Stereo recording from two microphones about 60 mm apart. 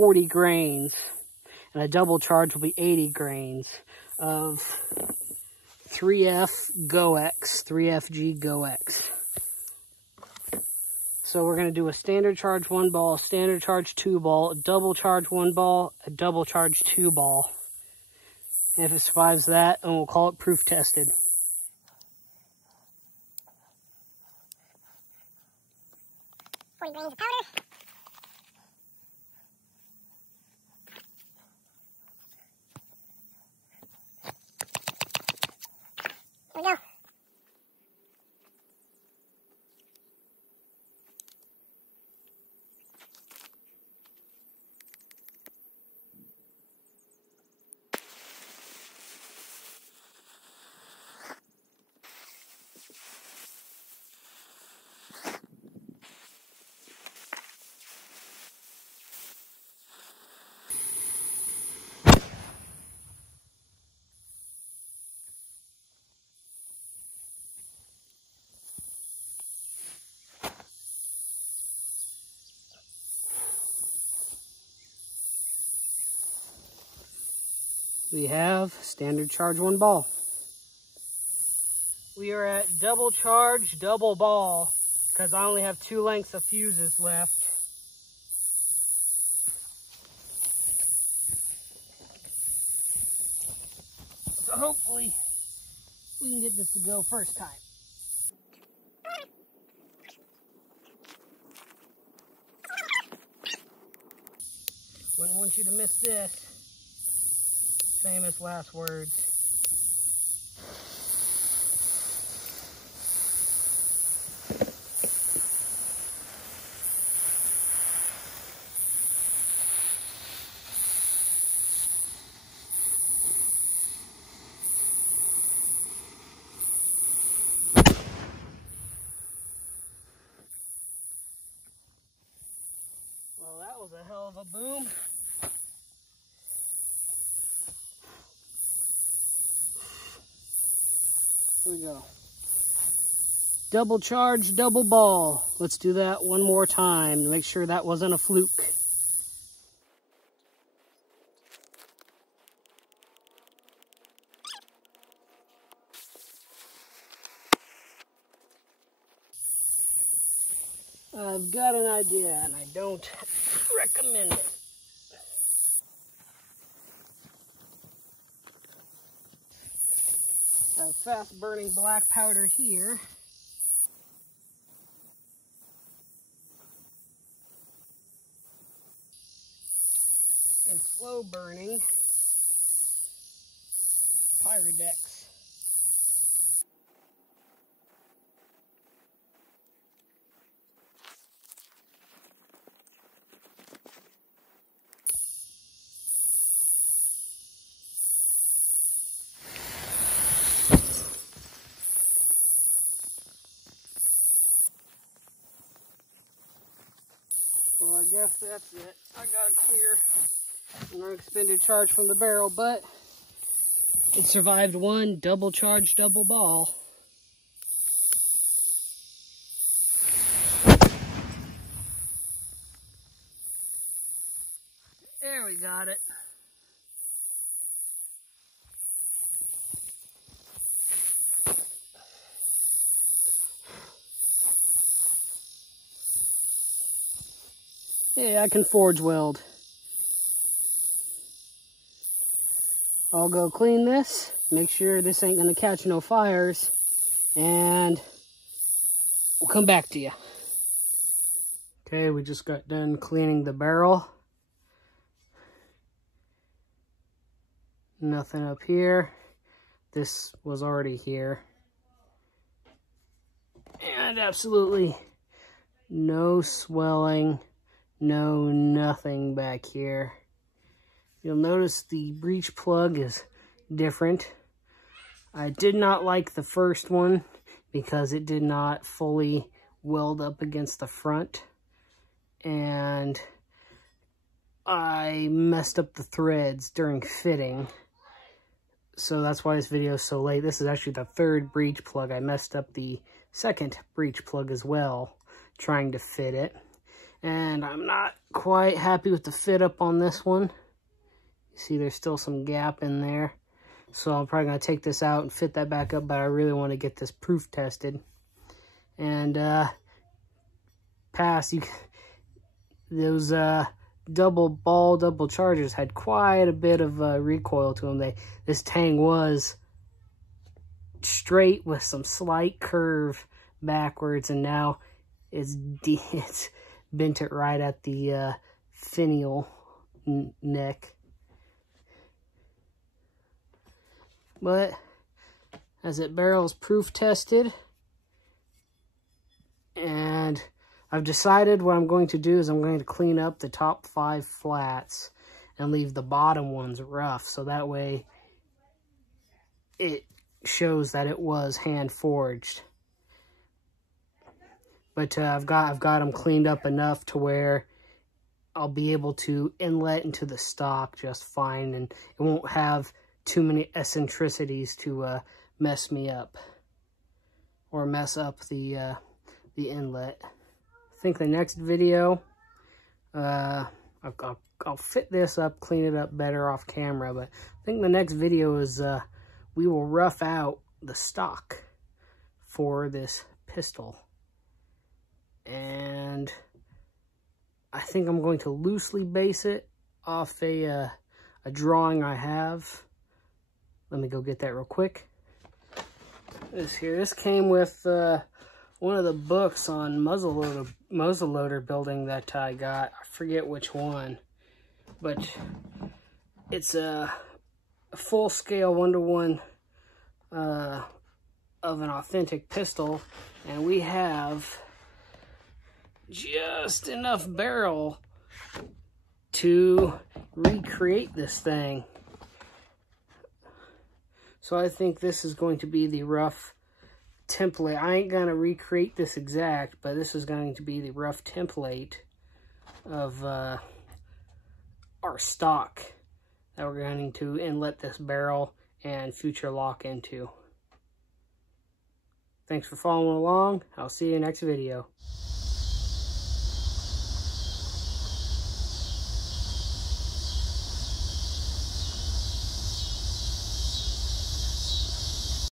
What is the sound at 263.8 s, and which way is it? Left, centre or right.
Speech, left.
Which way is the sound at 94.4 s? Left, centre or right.
Centre.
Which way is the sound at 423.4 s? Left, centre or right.
Left.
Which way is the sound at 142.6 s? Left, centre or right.
Right.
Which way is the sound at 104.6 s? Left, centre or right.
Centre.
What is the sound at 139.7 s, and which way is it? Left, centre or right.
Owl, right.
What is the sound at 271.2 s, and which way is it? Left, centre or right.
Speech, left.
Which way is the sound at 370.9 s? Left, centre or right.
Left.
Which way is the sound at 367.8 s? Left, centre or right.
Left.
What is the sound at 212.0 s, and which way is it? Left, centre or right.
Speech, right.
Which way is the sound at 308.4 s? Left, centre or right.
Left.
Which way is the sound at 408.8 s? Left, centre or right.
Left.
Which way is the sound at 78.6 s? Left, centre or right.
Right.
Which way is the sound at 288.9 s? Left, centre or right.
Left.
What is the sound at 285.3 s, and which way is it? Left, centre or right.
Speech, left.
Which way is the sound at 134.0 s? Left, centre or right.
Centre.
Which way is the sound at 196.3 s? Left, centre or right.
Centre.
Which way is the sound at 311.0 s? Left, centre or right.
Left.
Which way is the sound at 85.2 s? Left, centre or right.
Right.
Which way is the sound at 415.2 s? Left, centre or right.
Centre.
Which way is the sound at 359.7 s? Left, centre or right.
Left.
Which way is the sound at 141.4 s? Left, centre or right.
Right.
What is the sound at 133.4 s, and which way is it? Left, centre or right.
Snake, right.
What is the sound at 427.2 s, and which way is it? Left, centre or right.
Speech, left.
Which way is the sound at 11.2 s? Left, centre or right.
Right.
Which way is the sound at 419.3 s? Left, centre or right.
Left.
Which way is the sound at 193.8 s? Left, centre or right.
Centre.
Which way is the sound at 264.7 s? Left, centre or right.
Left.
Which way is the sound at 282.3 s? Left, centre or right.
Left.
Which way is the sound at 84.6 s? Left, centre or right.
Centre.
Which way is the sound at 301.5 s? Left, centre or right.
Left.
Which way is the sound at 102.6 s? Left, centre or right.
Centre.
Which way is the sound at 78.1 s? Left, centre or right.
Right.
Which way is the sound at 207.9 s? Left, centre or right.
Centre.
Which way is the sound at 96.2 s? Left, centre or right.
Centre.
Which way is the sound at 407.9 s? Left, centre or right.
Left.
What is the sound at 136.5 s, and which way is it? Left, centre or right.
Snake, right.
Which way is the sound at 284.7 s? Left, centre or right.
Left.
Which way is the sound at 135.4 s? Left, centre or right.
Right.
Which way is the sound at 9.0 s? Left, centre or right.
Right.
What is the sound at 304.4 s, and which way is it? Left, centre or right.
Speech, left.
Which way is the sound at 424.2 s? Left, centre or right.
Left.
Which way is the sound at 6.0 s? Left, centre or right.
Right.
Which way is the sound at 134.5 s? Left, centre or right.
Centre.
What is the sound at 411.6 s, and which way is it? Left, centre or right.
Speech, left.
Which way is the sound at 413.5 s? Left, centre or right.
Left.